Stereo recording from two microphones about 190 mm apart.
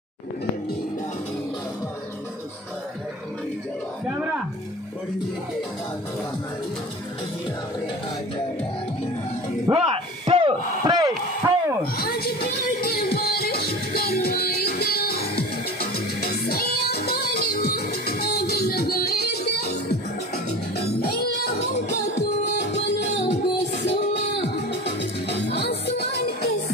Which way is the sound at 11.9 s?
55° left (ahead or behind).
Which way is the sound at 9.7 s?
30° right (ahead or behind).